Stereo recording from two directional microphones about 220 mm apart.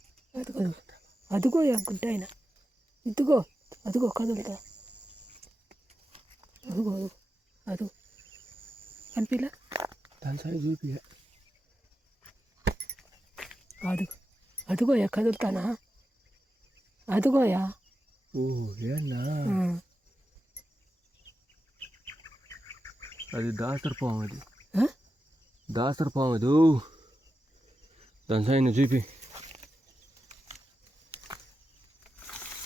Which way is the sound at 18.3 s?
45° right (ahead or behind).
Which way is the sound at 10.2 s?
45° right (ahead or behind).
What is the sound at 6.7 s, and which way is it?
Speech, 15° right (ahead or behind).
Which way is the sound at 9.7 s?
20° right (ahead or behind).